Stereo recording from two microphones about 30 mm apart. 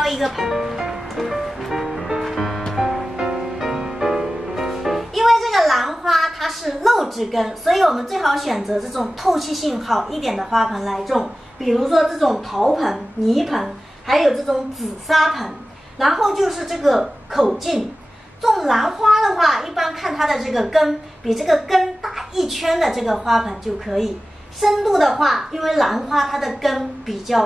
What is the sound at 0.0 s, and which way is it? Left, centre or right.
Speech, centre.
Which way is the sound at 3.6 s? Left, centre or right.
Centre.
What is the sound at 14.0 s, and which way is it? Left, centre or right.
A woman's voice, centre.